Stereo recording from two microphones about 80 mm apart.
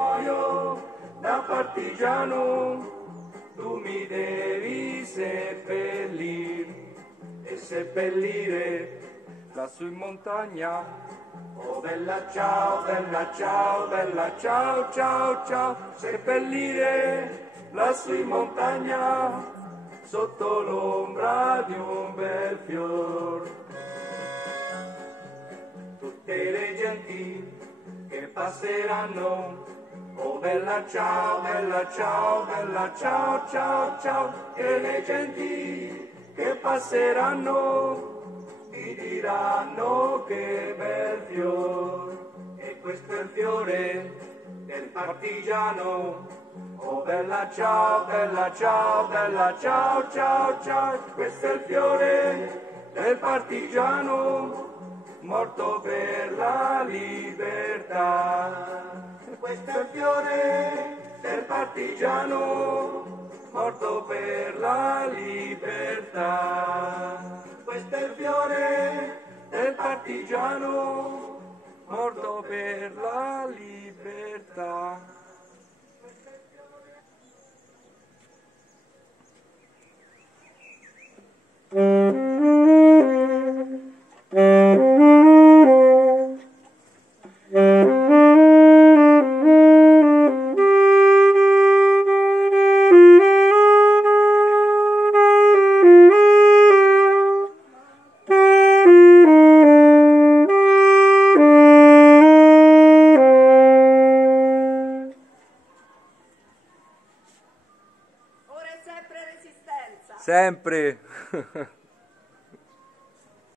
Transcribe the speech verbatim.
Da partigiano tu mi devi seppellire e seppellire lassù in montagna. Oh bella ciao, bella ciao, bella ciao, ciao, ciao, seppellire lassù in montagna sotto l'ombra di un bel fior. Tutte le genti che passeranno, oh bella ciao, bella ciao, bella ciao, ciao, ciao, e le genti che passeranno ti diranno che bel fior, e questo è il fiore del partigiano. Oh bella ciao, bella ciao, bella ciao, ciao, ciao, questo è il fiore del partigiano morto per la libertà. Questo è il fiore del partigiano morto per la libertà. Questo è il fiore del partigiano morto per la libertà. Sempre.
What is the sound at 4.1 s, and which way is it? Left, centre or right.
Mantra, right.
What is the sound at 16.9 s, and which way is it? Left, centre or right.
Music, right.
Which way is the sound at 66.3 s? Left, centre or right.
Right.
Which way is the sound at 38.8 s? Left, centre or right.
Right.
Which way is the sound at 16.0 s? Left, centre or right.
Right.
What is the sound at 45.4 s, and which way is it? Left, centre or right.
Mantra, right.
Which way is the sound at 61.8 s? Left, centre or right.
Right.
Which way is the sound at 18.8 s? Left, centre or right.
Right.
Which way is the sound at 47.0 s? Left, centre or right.
Right.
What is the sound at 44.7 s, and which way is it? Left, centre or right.
Mantra, right.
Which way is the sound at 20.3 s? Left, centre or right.
Right.